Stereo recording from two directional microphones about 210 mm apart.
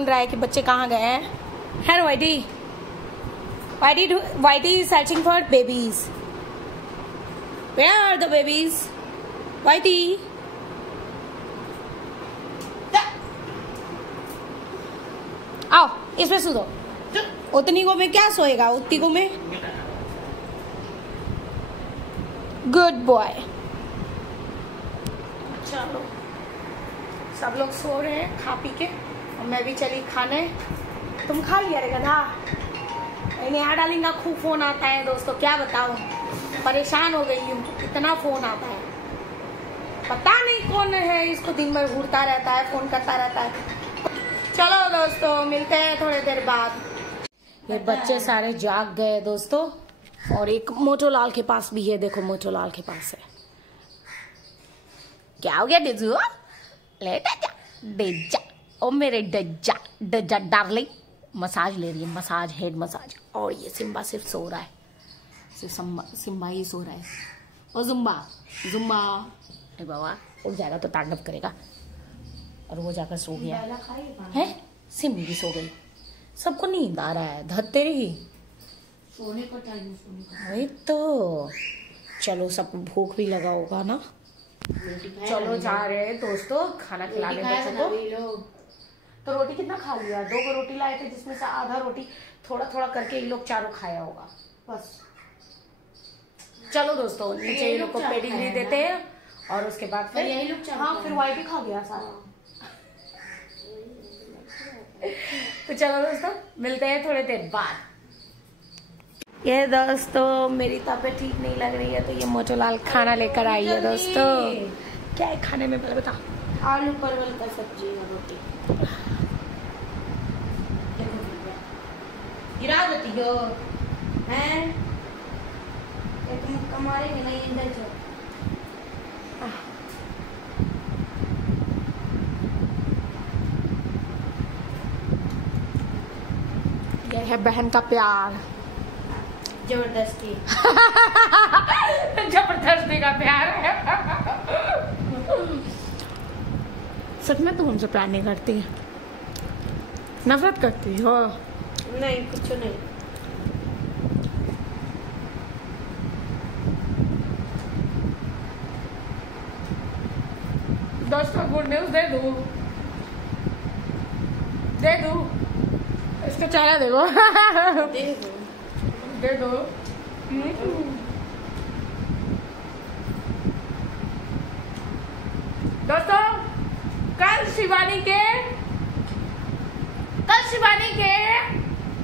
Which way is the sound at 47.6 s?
15° right (ahead or behind).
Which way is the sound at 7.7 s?
25° right (ahead or behind).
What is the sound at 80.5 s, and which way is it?
A woman's voice, 10° right (ahead or behind).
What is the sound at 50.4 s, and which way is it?
Speech, 30° right (ahead or behind).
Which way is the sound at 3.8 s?
10° right (ahead or behind).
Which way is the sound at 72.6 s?
10° right (ahead or behind).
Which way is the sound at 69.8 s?
50° right (ahead or behind).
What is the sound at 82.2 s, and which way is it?
Speech, 30° right (ahead or behind).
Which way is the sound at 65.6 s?
30° left (ahead or behind).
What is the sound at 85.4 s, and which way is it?
A woman's voice, 15° left (ahead or behind).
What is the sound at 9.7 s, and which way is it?
A woman's voice, 30° right (ahead or behind).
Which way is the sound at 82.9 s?
45° right (ahead or behind).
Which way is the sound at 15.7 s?
10° right (ahead or behind).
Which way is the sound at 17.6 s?
30° right (ahead or behind).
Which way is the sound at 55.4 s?
15° right (ahead or behind).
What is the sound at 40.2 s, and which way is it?
A woman's voice, 15° left (ahead or behind).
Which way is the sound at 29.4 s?
10° left (ahead or behind).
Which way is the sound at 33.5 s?
10° left (ahead or behind).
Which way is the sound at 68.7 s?
35° left (ahead or behind).